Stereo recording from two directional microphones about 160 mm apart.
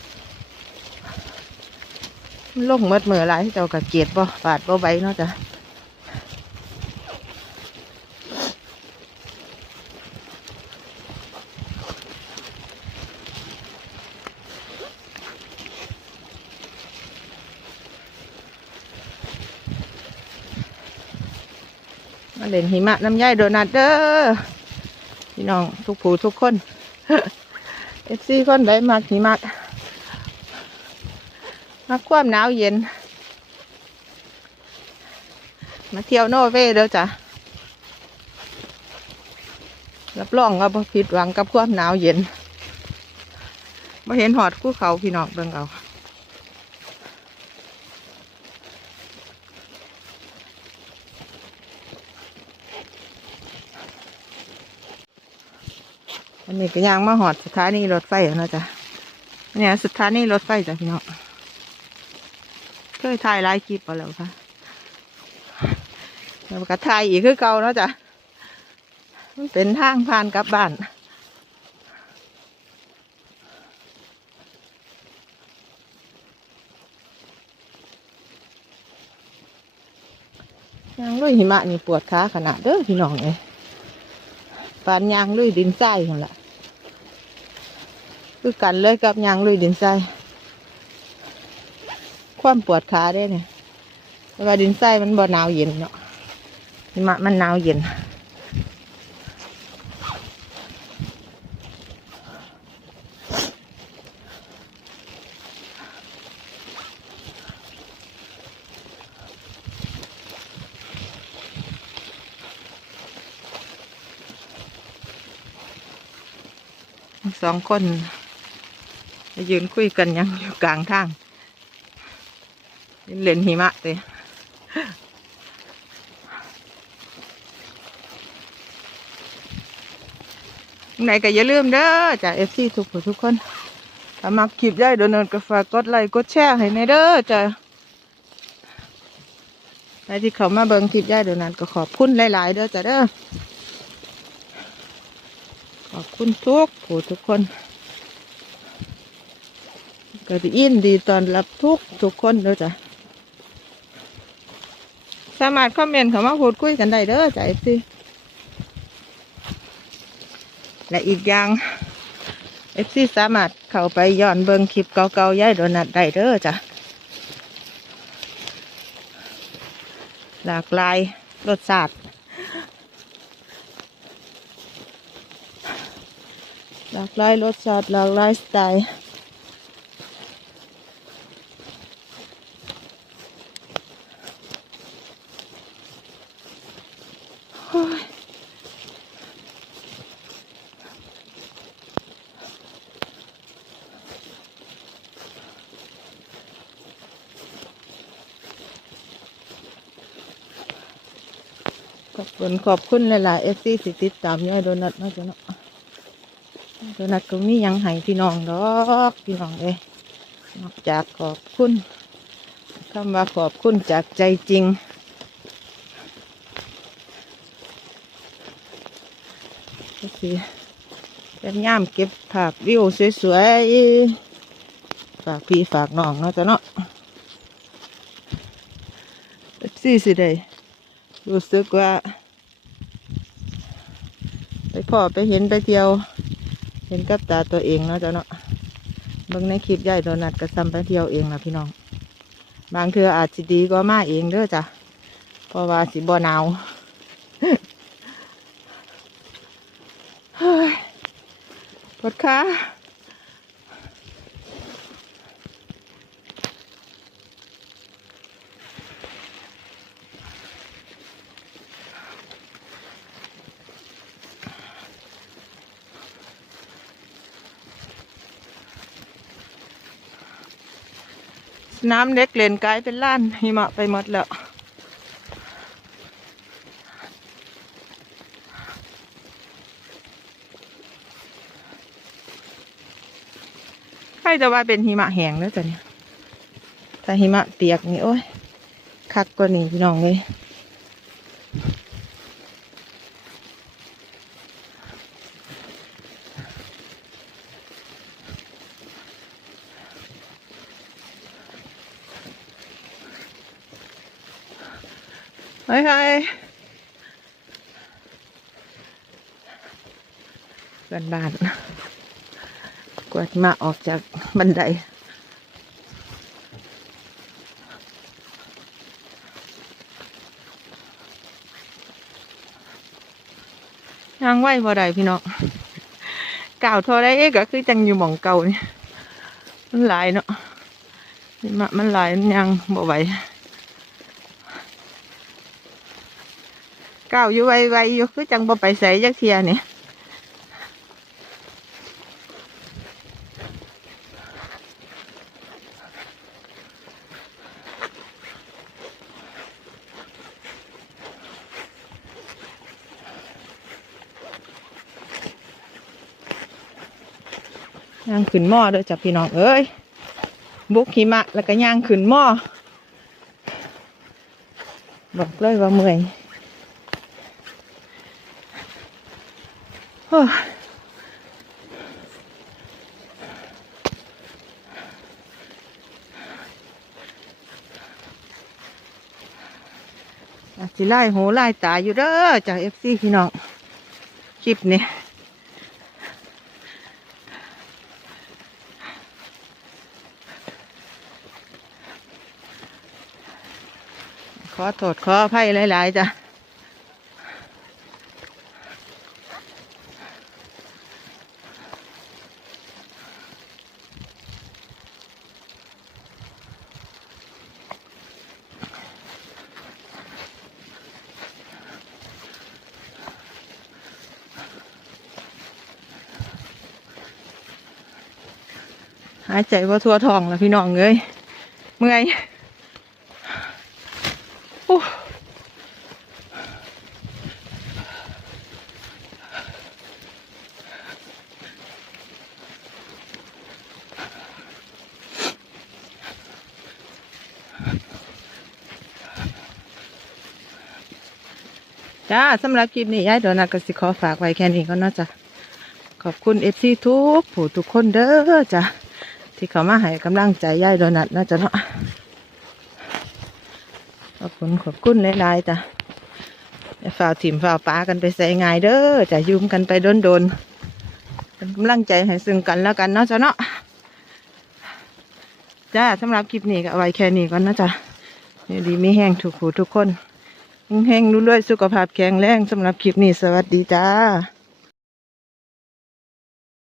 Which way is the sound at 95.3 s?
30° right (ahead or behind).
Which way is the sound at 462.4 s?
Centre (ahead or behind).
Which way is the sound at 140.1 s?
5° left (ahead or behind).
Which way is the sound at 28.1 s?
20° right (ahead or behind).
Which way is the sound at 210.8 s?
20° left (ahead or behind).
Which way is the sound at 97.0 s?
10° right (ahead or behind).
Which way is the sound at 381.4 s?
10° right (ahead or behind).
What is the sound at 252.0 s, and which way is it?
Speech, 25° left (ahead or behind).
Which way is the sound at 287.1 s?
5° left (ahead or behind).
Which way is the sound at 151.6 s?
30° left (ahead or behind).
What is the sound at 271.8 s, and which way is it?
Speech, 5° right (ahead or behind).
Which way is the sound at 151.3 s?
45° left (ahead or behind).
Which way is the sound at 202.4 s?
15° left (ahead or behind).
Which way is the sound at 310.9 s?
5° right (ahead or behind).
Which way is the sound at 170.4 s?
10° left (ahead or behind).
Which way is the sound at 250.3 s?
25° left (ahead or behind).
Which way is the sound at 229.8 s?
50° left (ahead or behind).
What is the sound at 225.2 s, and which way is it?
Speech, 30° left (ahead or behind).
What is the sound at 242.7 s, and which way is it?
Speech, 20° left (ahead or behind).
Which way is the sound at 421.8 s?
5° left (ahead or behind).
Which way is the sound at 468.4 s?
10° right (ahead or behind).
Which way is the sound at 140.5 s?
25° left (ahead or behind).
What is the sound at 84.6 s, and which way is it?
Speech, 25° right (ahead or behind).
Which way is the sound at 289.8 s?
35° right (ahead or behind).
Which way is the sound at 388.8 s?
Centre (ahead or behind).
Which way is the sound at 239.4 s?
25° left (ahead or behind).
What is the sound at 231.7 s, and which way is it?
Speech, 45° left (ahead or behind).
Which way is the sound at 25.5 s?
Centre (ahead or behind).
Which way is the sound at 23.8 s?
5° right (ahead or behind).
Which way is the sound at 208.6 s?
20° left (ahead or behind).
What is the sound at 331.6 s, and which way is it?
Speech, centre (ahead or behind).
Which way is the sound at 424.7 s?
10° left (ahead or behind).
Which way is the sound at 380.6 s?
20° right (ahead or behind).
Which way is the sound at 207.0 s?
10° left (ahead or behind).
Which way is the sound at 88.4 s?
20° right (ahead or behind).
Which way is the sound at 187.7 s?
10° left (ahead or behind).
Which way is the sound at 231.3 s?
30° left (ahead or behind).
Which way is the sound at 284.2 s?
5° right (ahead or behind).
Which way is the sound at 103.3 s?
15° right (ahead or behind).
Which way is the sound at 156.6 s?
35° left (ahead or behind).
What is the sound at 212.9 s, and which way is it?
Speech, 10° left (ahead or behind).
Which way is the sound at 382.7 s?
15° right (ahead or behind).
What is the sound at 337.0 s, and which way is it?
Speech, 15° right (ahead or behind).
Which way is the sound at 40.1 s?
5° right (ahead or behind).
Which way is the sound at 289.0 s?
20° right (ahead or behind).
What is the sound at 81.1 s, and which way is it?
Speech, 15° right (ahead or behind).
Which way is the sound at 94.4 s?
35° right (ahead or behind).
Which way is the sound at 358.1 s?
20° left (ahead or behind).